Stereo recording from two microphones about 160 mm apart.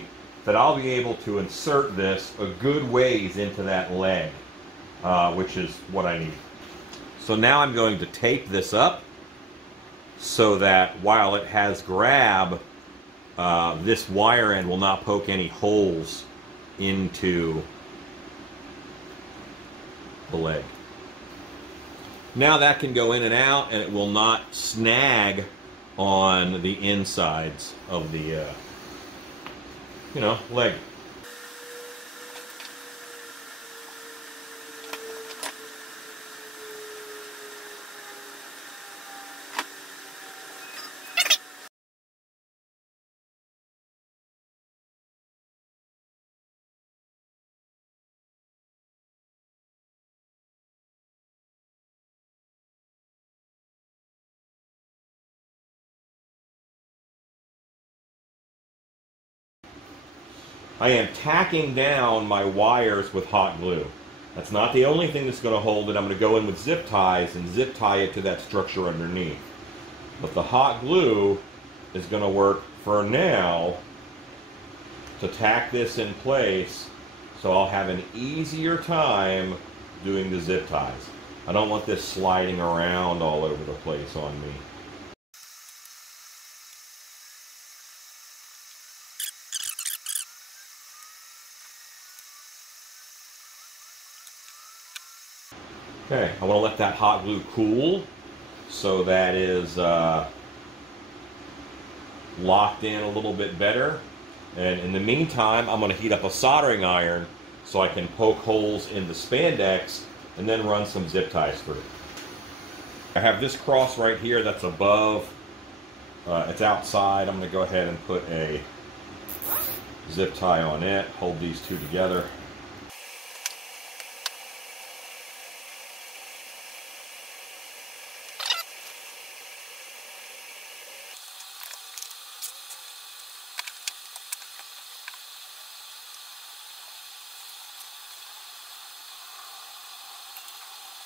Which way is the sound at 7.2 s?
20° right (ahead or behind).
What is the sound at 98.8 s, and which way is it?
Speech, 30° right (ahead or behind).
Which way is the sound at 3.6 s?
20° right (ahead or behind).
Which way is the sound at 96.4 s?
35° right (ahead or behind).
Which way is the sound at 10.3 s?
20° right (ahead or behind).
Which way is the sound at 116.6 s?
35° right (ahead or behind).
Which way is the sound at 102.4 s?
35° right (ahead or behind).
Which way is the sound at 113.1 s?
40° right (ahead or behind).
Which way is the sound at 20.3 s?
25° right (ahead or behind).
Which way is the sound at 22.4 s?
30° right (ahead or behind).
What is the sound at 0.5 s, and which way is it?
Speech, 20° right (ahead or behind).